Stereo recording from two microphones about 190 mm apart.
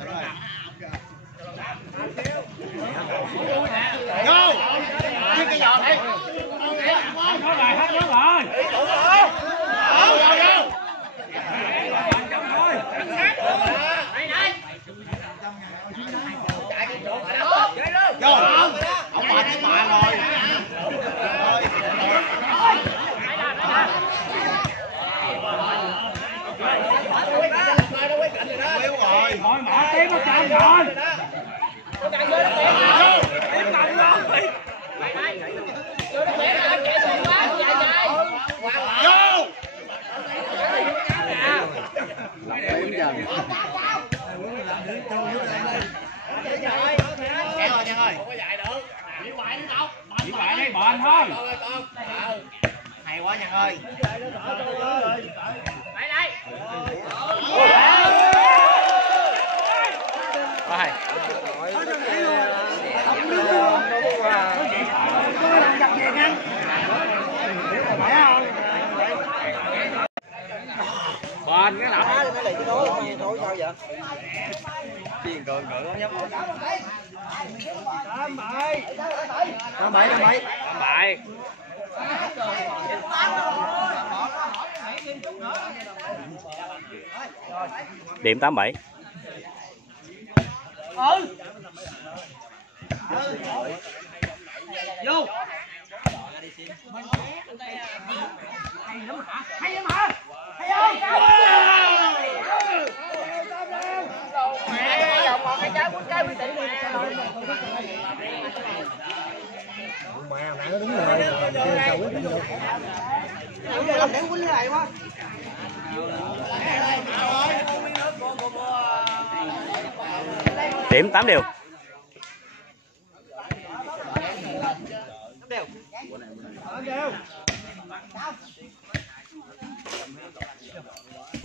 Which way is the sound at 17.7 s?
60° left (ahead or behind).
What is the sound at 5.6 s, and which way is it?
Chatter, 55° right (ahead or behind).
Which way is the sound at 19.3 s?
50° right (ahead or behind).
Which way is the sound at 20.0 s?
45° left (ahead or behind).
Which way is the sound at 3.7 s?
60° right (ahead or behind).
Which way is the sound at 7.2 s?
45° left (ahead or behind).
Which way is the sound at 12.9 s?
5° right (ahead or behind).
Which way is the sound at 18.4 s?
50° left (ahead or behind).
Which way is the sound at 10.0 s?
60° right (ahead or behind).